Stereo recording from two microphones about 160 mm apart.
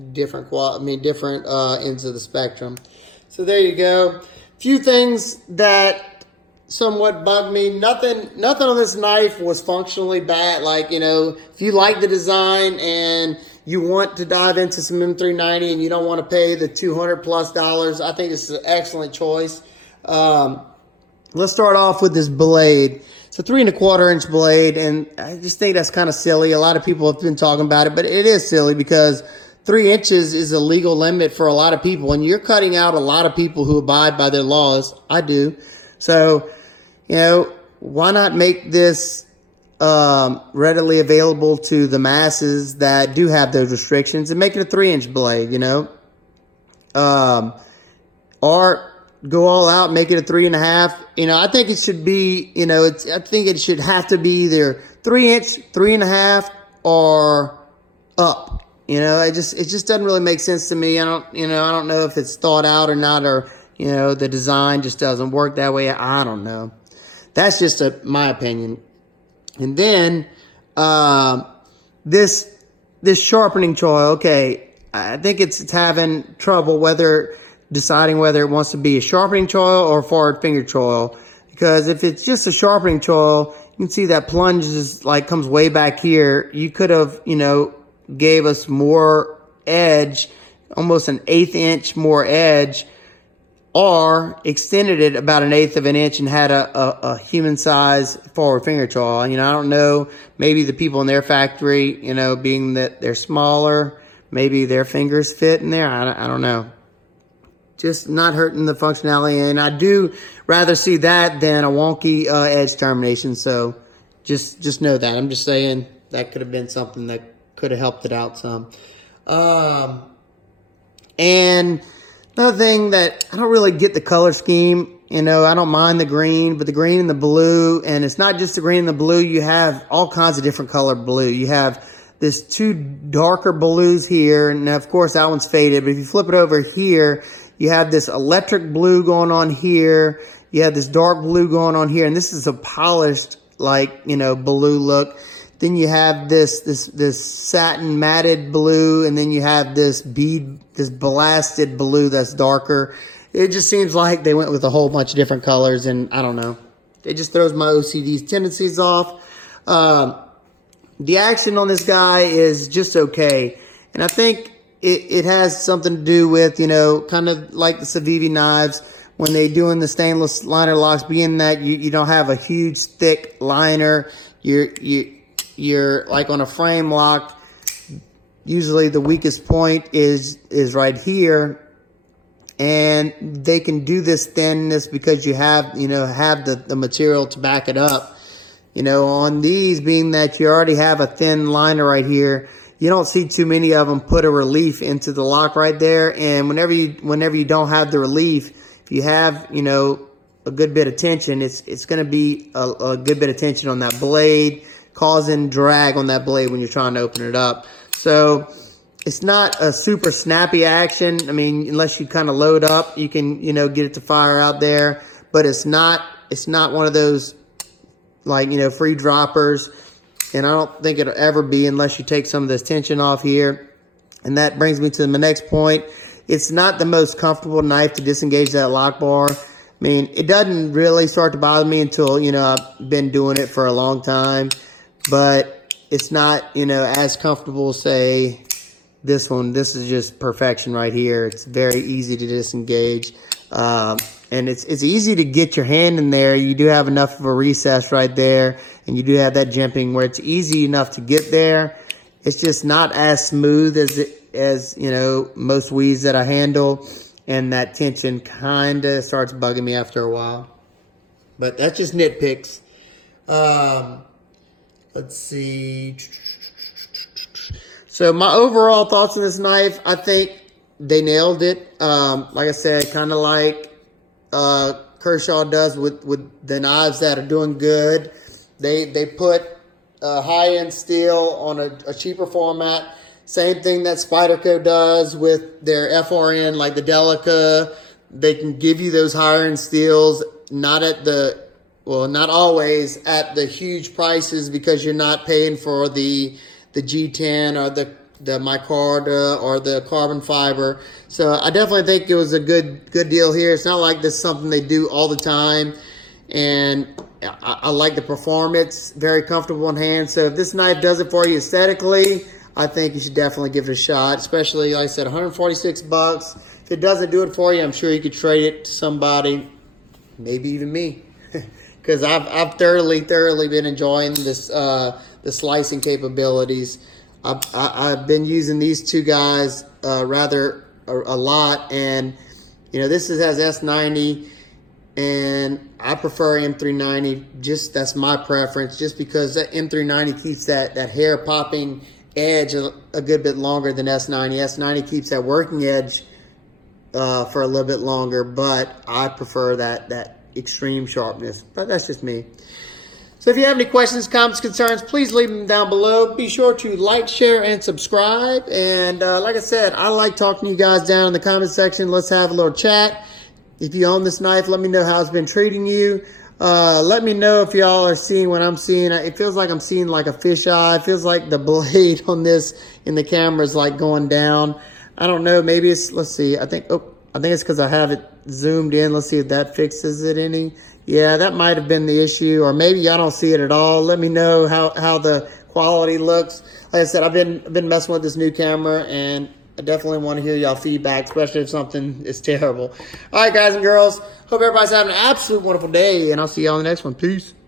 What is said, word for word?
different qual I mean different uh, ends of the spectrum. So there you go. Few things that somewhat bugged me. Nothing nothing on this knife was functionally bad. Like, you know, if you like the design and you want to dive into some M three ninety and you don't want to pay the two hundred plus dollars, I think this is an excellent choice. Um, let's start off with this blade. It's a three and a quarter inch blade, and I just think that's kind of silly. A lot of people have been talking about it, but it is silly because three inches is a legal limit for a lot of people, and you're cutting out a lot of people who abide by their laws. I do. So, you know, why not make this um, readily available to the masses that do have those restrictions and make it a three inch blade, you know? Um, or go all out, make it a three and a half. You know, I think it should be, you know, it's, I think it should have to be either three inch, three and a half, or up. You know, it just, it just doesn't really make sense to me. I don't, you know, I don't know if it's thought out or not, or, you know, the design just doesn't work that way. I don't know. That's just a, my opinion. And then, um, this, this sharpening choil, okay, I think it's, it's having trouble whether, deciding whether it wants to be a sharpening choil or a forward finger choil. Because if it's just a sharpening choil, you can see that plunge is like, comes way back here. You could have, you know, gave us more edge, almost an eighth inch more edge, or extended it about an eighth of an inch and had a, a, a human size forward finger choil. You know, I don't know, maybe the people in their factory, you know, being that they're smaller, maybe their fingers fit in there. I, I don't know. Just not hurting the functionality. And I do rather see that than a wonky uh, edge termination. So just, just know that. I'm just saying that could have been something that could have helped it out some. Um, and another thing that I don't really get the color scheme. You know, I don't mind the green, but the green and the blue, and it's not just the green and the blue. You have all kinds of different color blue. You have this two darker blues here, and of course that one's faded. But if you flip it over here, you have this electric blue going on here. You have this dark blue going on here, and this is a polished, like, you know, blue look. Then you have this this this satin matted blue, and then you have this bead, this blasted blue that's darker. It just seems like they went with a whole bunch of different colors, and I don't know. It just throws my O C D tendencies off. Um, the action on this guy is just okay, and I think it, it has something to do with, you know, kind of like the Civivi knives when they doing the stainless liner locks, being that you, you don't have a huge thick liner. You're you. You're like on a frame lock, usually the weakest point is is right here, and they can do this thinness because you have, you know, have the, the material to back it up. You know, on these, being that you already have a thin liner right here, you don't see too many of them put a relief into the lock right there. And whenever you whenever you don't have the relief, if you have, you know, a good bit of tension, it's it's going to be a, a good bit of tension on that blade, causing drag on that blade when you're trying to open it up. So it's not a super snappy action. I mean, unless you kind of load up, you can, you know, get it to fire out there. But it's not, it's not one of those like, you know, free droppers. And I don't think it'll ever be unless you take some of this tension off here. And that brings me to my next point. It's not the most comfortable knife to disengage that lock bar. I mean, it doesn't really start to bother me until, you know, I've been doing it for a long time. But it's not, you know, as comfortable, say, this one. This is just perfection right here. It's very easy to disengage. Uh, and it's, it's easy to get your hand in there. You do have enough of a recess right there. And you do have that jimping where it's easy enough to get there. It's just not as smooth as it, as, you know, most weeds that I handle. And that tension kind of starts bugging me after a while. But that's just nitpicks. Um, let's see. So my overall thoughts on this knife, I think they nailed it. Um, like I said, kind of like uh, Kershaw does with, with the knives that are doing good. They they put uh, high-end steel on a, a cheaper format. Same thing that Spyderco does with their F R N, like the Delica. They can give you those higher-end steels, not at the, well, not always at the huge prices, because you're not paying for the the G ten or the the micarta or the carbon fiber. So I definitely think it was a good good deal here. It's not like this is something they do all the time. And I, I like the performance, very comfortable in hand. So if this knife does it for you aesthetically, I think you should definitely give it a shot. Especially, like I said, one hundred forty-six bucks. If it doesn't do it for you, I'm sure you could trade it to somebody, maybe even me, because I've I've thoroughly thoroughly been enjoying this uh, the slicing capabilities. I've I, I've been using these two guys uh, rather a, a lot, and you know, this is, has S ninety. And I prefer M three ninety, just that's my preference, just because that M three ninety keeps that, that hair popping edge a, a good bit longer than S ninety. S ninety keeps that working edge uh, for a little bit longer, but I prefer that, that extreme sharpness. But that's just me. So if you have any questions, comments, concerns, please leave them down below. Be sure to like, share, and subscribe. And uh, like I said, I like talking to you guys down in the comment section. Let's have a little chat. If you own this knife, let me know how it's been treating you. Uh, let me know if y'all are seeing what I'm seeing. It feels like I'm seeing like a fisheye. It feels like the blade on this in the camera is like going down. I don't know. Maybe it's, let's see. I think, oh, I think it's because I have it zoomed in. Let's see if that fixes it any. Yeah, that might have been the issue. Or maybe y'all don't see it at all. Let me know how, how the quality looks. Like I said, I've been, I've been messing with this new camera, and I definitely want to hear y'all feedback, especially if something is terrible. All right, guys and girls. Hope everybody's having an absolute wonderful day, and I'll see y'all in the next one. Peace.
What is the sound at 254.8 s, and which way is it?
Speech, 15° left (ahead or behind).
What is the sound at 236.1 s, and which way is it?
Speech, 20° left (ahead or behind).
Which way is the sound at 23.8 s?
25° left (ahead or behind).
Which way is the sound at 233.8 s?
20° left (ahead or behind).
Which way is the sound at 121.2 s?
30° left (ahead or behind).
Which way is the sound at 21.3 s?
20° left (ahead or behind).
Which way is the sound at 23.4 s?
35° left (ahead or behind).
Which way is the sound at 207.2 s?
5° left (ahead or behind).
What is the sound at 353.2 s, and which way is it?
Speech, 15° left (ahead or behind).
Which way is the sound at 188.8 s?
20° left (ahead or behind).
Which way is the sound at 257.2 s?
15° left (ahead or behind).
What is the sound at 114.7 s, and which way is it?
Speech, 30° left (ahead or behind).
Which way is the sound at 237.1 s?
30° left (ahead or behind).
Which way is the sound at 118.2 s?
60° right (ahead or behind).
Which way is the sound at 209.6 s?
15° left (ahead or behind).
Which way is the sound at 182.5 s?
20° left (ahead or behind).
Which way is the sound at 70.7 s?
25° left (ahead or behind).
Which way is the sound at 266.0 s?
85° left.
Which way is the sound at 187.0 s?
30° left (ahead or behind).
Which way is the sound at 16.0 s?
30° left (ahead or behind).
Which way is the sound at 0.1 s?
35° left (ahead or behind).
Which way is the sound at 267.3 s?
40° left (ahead or behind).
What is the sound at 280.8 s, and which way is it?
Speech, 20° left (ahead or behind).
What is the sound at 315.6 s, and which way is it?
A man's voice, 20° left (ahead or behind).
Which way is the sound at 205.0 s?
20° left (ahead or behind).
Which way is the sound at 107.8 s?
20° left (ahead or behind).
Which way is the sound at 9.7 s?
35° left (ahead or behind).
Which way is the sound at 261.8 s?
40° left (ahead or behind).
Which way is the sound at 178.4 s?
20° left (ahead or behind).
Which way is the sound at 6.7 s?
30° left (ahead or behind).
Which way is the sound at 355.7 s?
45° left (ahead or behind).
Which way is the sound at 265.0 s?
75° left (ahead or behind).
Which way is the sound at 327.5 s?
20° left (ahead or behind).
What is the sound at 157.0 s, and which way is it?
A man's voice, 15° left (ahead or behind).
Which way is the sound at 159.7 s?
30° left (ahead or behind).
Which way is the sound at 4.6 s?
35° left (ahead or behind).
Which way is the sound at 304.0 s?
20° left (ahead or behind).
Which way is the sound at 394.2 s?
35° left (ahead or behind).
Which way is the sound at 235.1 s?
15° left (ahead or behind).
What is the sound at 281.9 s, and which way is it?
Speech, 30° left (ahead or behind).